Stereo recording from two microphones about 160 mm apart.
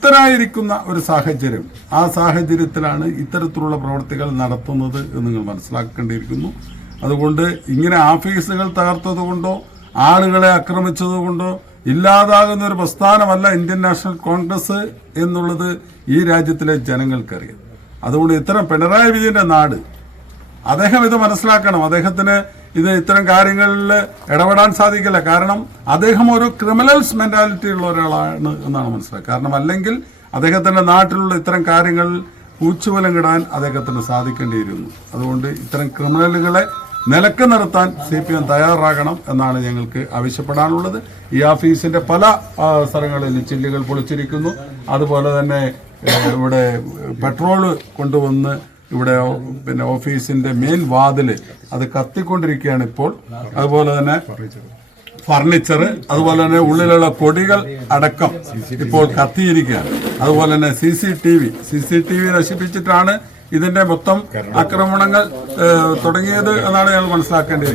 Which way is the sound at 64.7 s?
25° right (ahead or behind).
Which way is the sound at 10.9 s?
35° right (ahead or behind).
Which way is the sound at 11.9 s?
15° right (ahead or behind).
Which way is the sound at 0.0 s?
15° right (ahead or behind).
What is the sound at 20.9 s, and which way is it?
Speech, 30° right (ahead or behind).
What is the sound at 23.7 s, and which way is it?
Speech, 30° right (ahead or behind).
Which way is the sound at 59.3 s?
35° right (ahead or behind).